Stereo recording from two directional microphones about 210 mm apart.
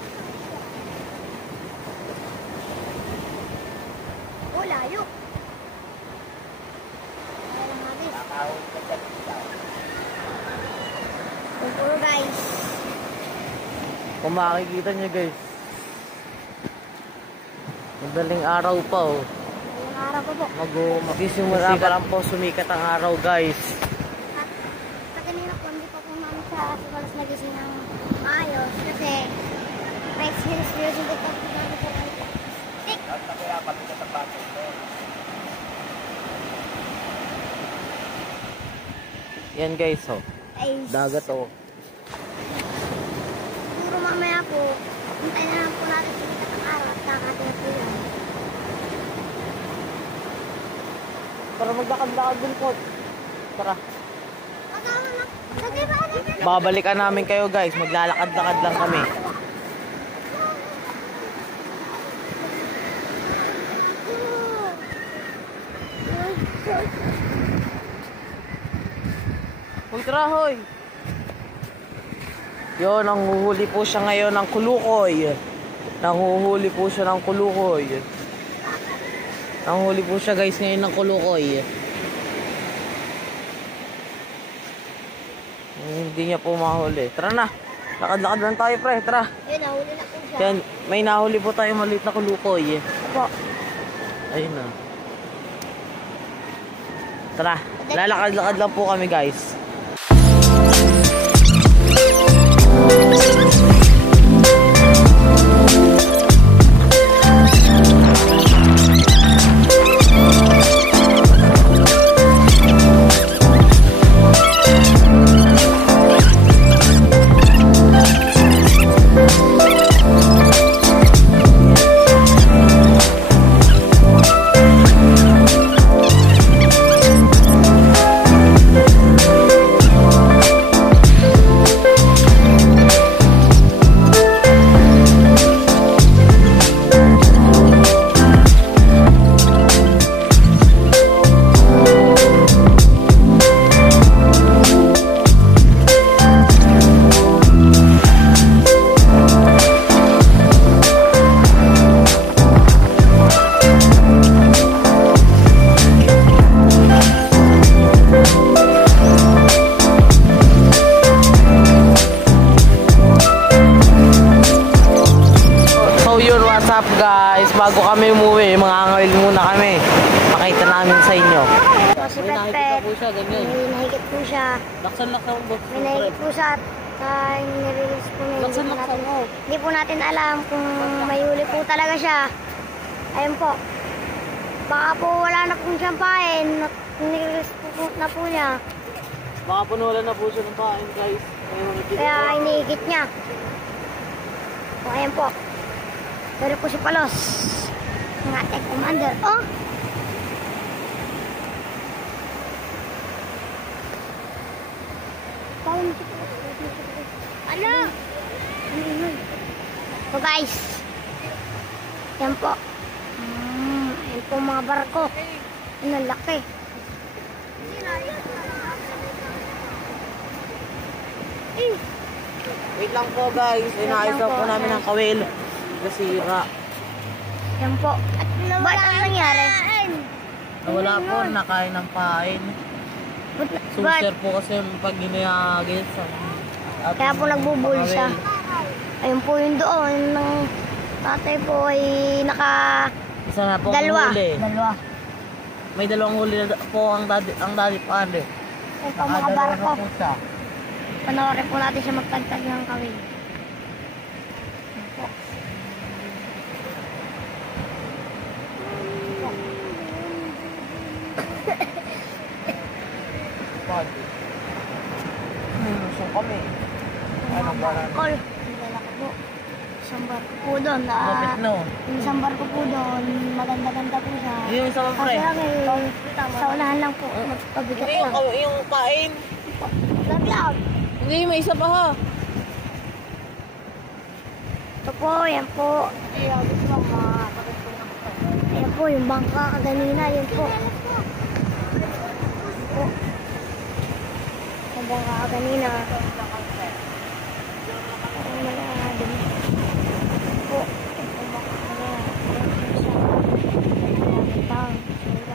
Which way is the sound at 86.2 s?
Centre (ahead or behind).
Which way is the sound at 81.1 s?
40° right (ahead or behind).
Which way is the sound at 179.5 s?
Centre (ahead or behind).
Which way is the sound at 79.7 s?
Centre (ahead or behind).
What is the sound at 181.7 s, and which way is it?
Speech, 5° left (ahead or behind).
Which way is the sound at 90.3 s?
5° left (ahead or behind).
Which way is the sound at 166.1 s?
5° right (ahead or behind).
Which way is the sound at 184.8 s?
5° left (ahead or behind).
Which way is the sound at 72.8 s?
Centre (ahead or behind).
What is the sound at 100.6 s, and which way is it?
Music, centre (ahead or behind).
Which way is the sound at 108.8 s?
Centre (ahead or behind).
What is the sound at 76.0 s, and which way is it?
Speech, 5° left (ahead or behind).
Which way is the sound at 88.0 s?
10° left (ahead or behind).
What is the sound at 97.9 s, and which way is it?
Speech, 5° left (ahead or behind).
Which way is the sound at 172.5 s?
Centre (ahead or behind).